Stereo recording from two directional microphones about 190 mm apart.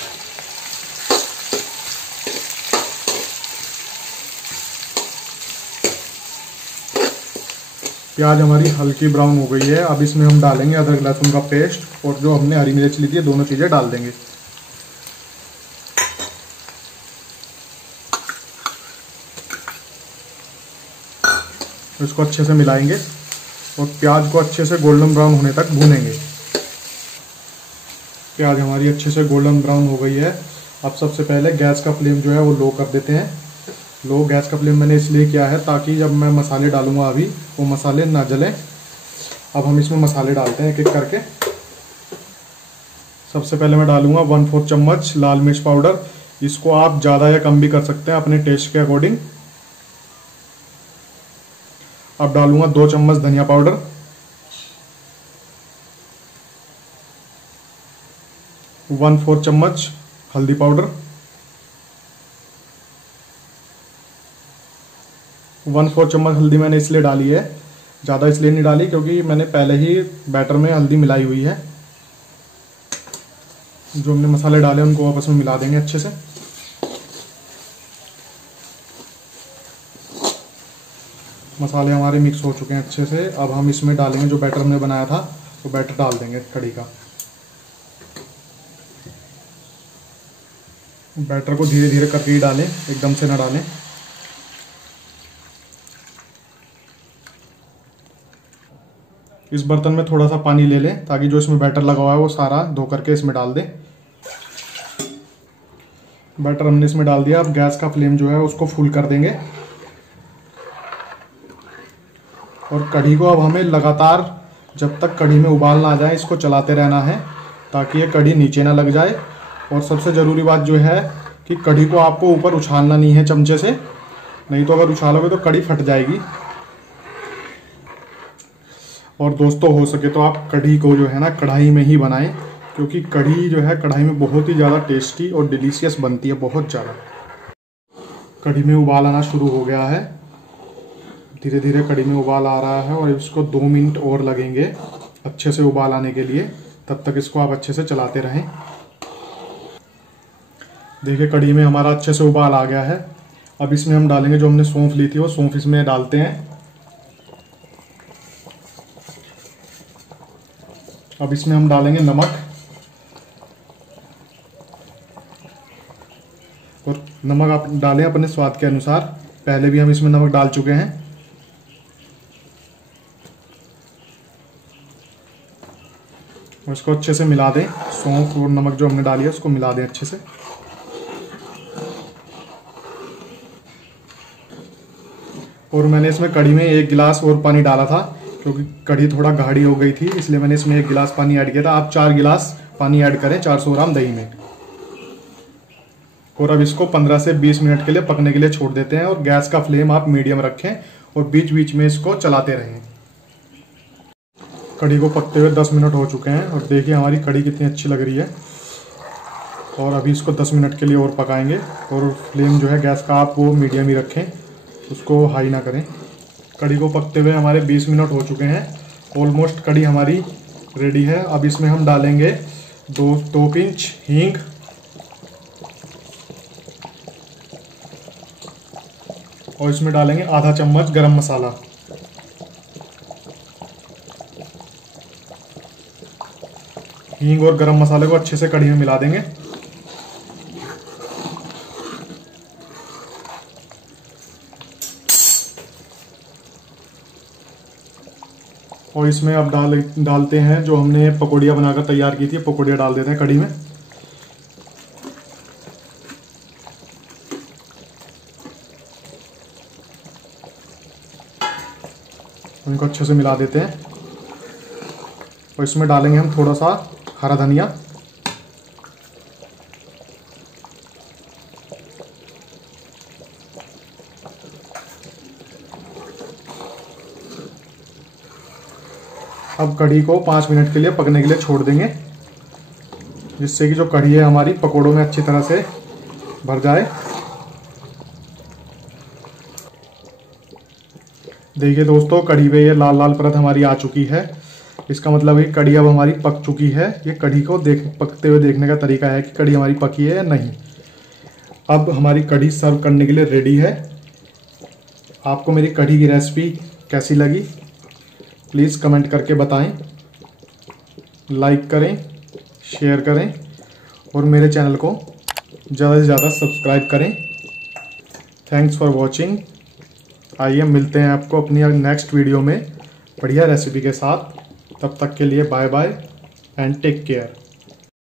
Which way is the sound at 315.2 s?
Centre (ahead or behind).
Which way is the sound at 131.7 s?
25° right (ahead or behind).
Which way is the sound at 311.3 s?
25° right (ahead or behind).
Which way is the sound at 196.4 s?
35° right (ahead or behind).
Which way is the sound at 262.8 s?
30° right (ahead or behind).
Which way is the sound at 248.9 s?
20° right (ahead or behind).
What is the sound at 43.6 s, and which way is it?
Speech, 35° right (ahead or behind).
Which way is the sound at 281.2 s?
20° right (ahead or behind).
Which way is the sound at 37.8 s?
25° right (ahead or behind).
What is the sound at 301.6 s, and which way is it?
Speech, 40° right (ahead or behind).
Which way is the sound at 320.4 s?
15° right (ahead or behind).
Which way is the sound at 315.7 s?
20° right (ahead or behind).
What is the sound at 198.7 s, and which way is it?
Speech, 35° right (ahead or behind).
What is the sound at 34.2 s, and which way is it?
Speech, 25° right (ahead or behind).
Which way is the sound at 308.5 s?
25° right (ahead or behind).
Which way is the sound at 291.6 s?
20° right (ahead or behind).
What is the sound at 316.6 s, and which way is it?
Speech, 40° right (ahead or behind).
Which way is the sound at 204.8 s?
30° right (ahead or behind).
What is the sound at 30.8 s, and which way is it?
Speech, 25° right (ahead or behind).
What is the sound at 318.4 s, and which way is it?
Speech, 35° right (ahead or behind).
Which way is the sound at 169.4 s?
45° right (ahead or behind).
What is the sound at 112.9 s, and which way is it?
Speech, 30° right (ahead or behind).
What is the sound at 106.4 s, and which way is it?
Speech, 35° right (ahead or behind).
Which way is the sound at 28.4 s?
30° right (ahead or behind).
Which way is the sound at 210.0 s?
30° right (ahead or behind).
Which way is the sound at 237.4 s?
45° right (ahead or behind).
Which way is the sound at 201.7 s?
45° right (ahead or behind).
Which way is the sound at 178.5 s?
35° right (ahead or behind).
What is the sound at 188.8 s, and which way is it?
Speech, 45° right (ahead or behind).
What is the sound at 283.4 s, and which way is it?
Speech, 20° right (ahead or behind).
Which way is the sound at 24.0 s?
20° right (ahead or behind).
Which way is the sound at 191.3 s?
45° right (ahead or behind).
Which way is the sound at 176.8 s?
35° right (ahead or behind).